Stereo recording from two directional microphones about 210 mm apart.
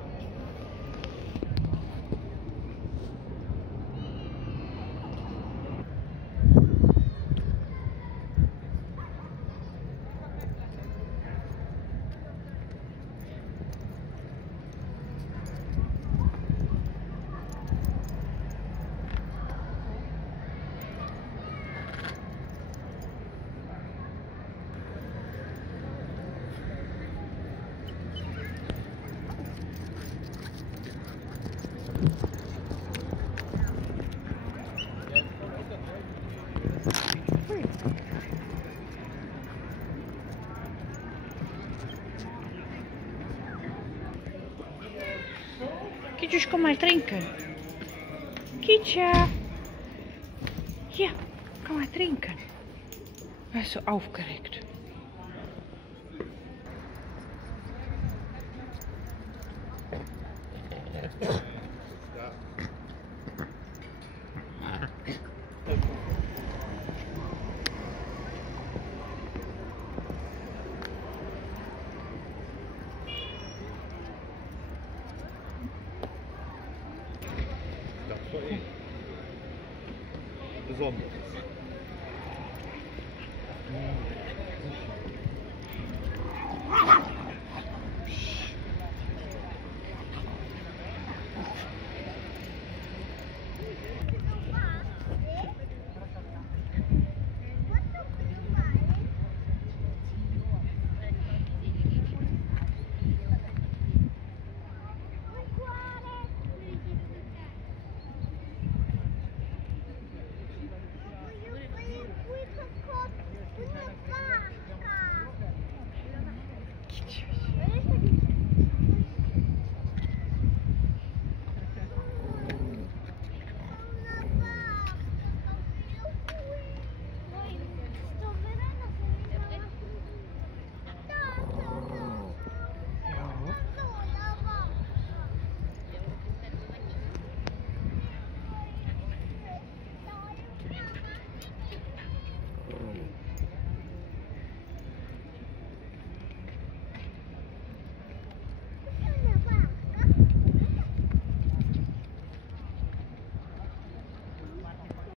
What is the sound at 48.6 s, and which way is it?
Speech, 10° right (ahead or behind).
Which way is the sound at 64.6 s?
35° left (ahead or behind).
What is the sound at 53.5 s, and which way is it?
Speech, 20° right (ahead or behind).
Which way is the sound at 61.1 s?
30° right (ahead or behind).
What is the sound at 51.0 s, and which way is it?
Speech, 10° right (ahead or behind).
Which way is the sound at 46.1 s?
Centre (ahead or behind).